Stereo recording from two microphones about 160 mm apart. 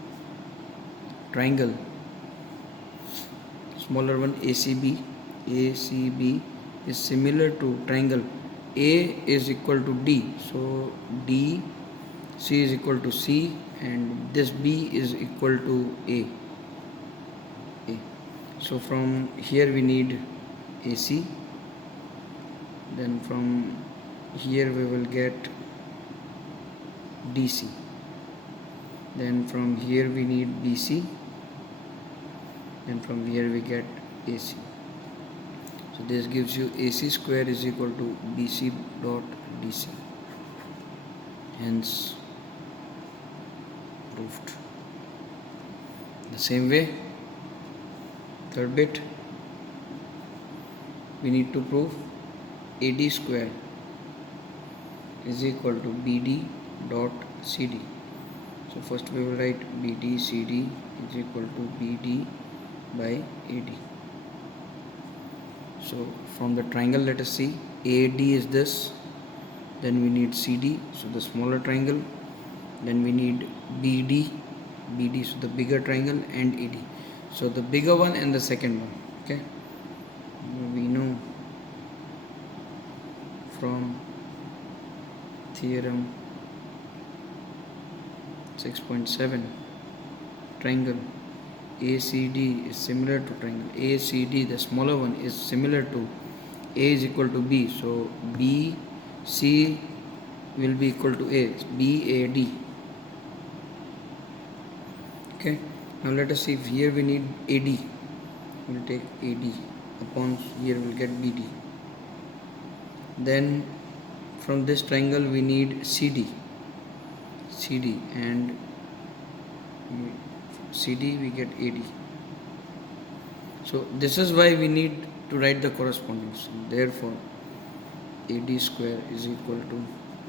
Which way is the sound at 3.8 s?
80° left.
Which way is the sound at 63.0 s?
90° left.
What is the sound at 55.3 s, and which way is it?
Speech, 90° left.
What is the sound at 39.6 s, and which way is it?
Speech, 85° left.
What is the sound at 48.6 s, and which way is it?
Speech, 90° left.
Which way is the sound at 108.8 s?
80° left.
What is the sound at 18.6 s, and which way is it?
Speech, 90° left.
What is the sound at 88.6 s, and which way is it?
Speech, 90° left.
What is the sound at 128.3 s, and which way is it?
Speech, 75° left (ahead or behind).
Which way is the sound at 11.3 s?
90° left.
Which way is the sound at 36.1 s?
90° left.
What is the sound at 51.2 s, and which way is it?
Speech, 90° left.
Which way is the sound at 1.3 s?
75° left (ahead or behind).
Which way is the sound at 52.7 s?
90° left.